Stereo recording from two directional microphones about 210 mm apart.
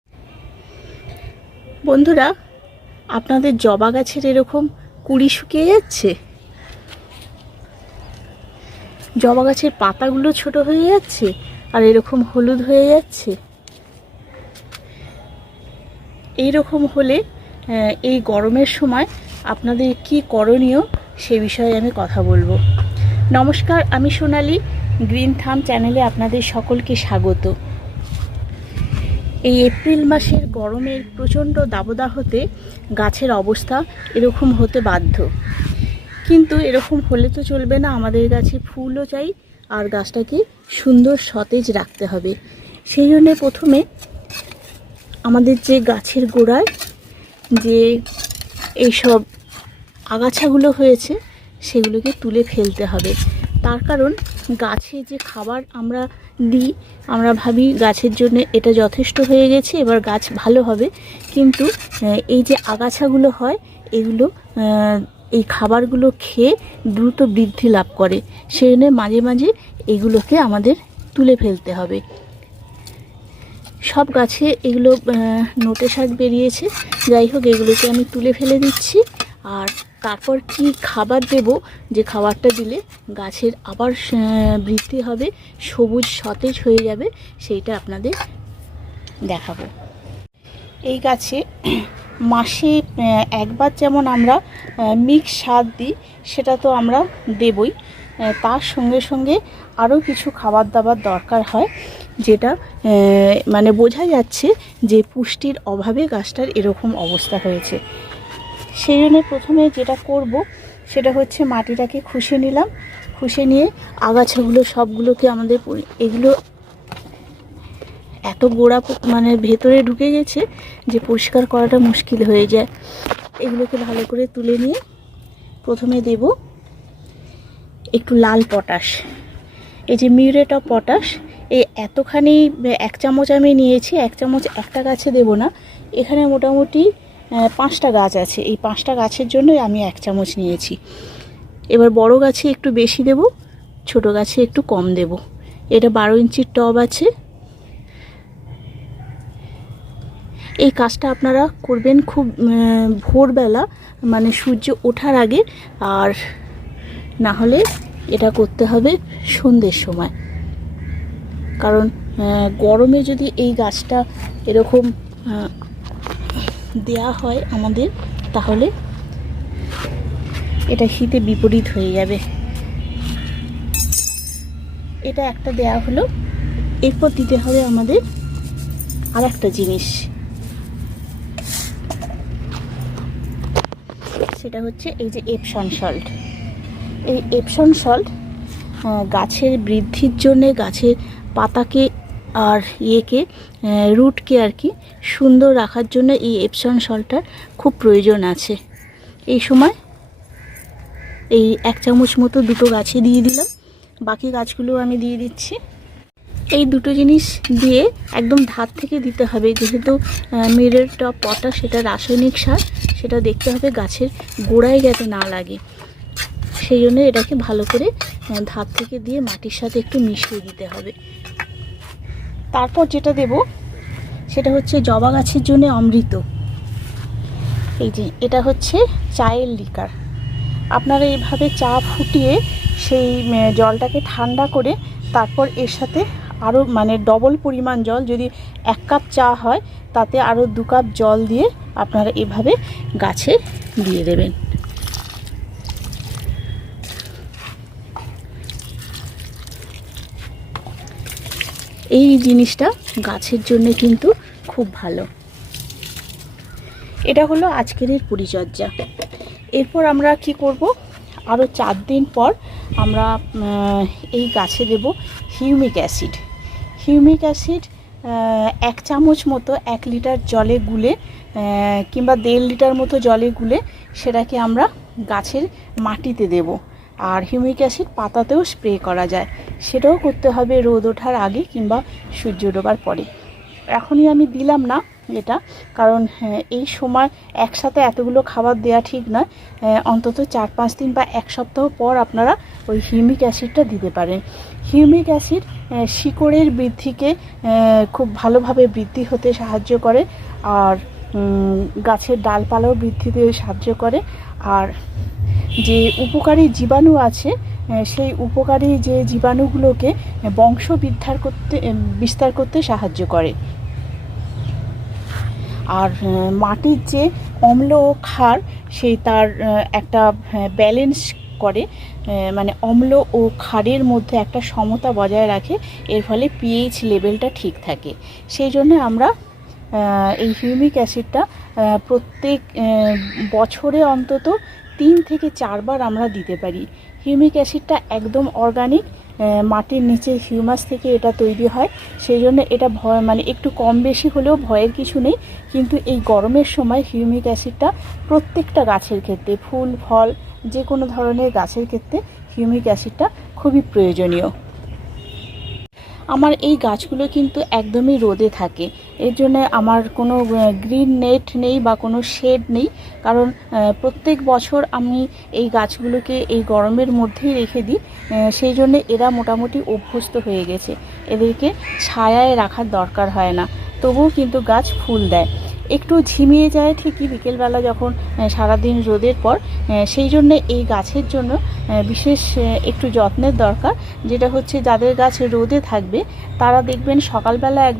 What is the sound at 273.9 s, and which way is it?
A woman's voice, centre (ahead or behind).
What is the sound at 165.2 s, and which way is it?
Speech, centre (ahead or behind).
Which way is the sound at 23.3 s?
5° right (ahead or behind).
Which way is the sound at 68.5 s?
5° right (ahead or behind).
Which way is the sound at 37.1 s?
20° right (ahead or behind).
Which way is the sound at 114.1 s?
15° left (ahead or behind).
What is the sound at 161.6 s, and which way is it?
A woman's voice, 15° left (ahead or behind).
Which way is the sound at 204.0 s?
15° left (ahead or behind).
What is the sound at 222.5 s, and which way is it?
Speech, 5° left (ahead or behind).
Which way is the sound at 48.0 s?
20° left (ahead or behind).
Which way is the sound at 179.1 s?
30° left (ahead or behind).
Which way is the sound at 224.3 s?
15° left (ahead or behind).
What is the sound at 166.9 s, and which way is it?
Speech, 25° right (ahead or behind).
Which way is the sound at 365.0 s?
5° right (ahead or behind).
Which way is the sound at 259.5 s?
10° left (ahead or behind).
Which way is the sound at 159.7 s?
15° left (ahead or behind).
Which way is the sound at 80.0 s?
Centre (ahead or behind).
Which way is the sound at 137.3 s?
20° left (ahead or behind).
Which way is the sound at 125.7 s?
25° left (ahead or behind).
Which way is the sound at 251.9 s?
Centre (ahead or behind).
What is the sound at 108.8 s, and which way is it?
A woman's voice, 5° left (ahead or behind).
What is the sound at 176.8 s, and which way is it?
Speech, 30° left (ahead or behind).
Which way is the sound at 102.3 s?
10° left (ahead or behind).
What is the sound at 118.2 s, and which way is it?
Speech, 5° left (ahead or behind).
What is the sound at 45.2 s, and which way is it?
Speech, 10° right (ahead or behind).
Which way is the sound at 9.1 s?
5° left (ahead or behind).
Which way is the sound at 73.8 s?
5° left (ahead or behind).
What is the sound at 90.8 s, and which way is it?
Speech, centre (ahead or behind).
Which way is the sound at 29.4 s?
10° left (ahead or behind).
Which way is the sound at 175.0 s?
15° left (ahead or behind).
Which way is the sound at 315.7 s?
5° left (ahead or behind).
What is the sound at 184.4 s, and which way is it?
Speech, 10° left (ahead or behind).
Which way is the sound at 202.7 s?
25° left (ahead or behind).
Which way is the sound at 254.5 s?
10° left (ahead or behind).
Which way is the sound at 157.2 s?
15° left (ahead or behind).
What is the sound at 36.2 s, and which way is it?
Speech, centre (ahead or behind).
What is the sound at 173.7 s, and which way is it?
Vehicle, 25° left (ahead or behind).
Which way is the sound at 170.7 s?
10° left (ahead or behind).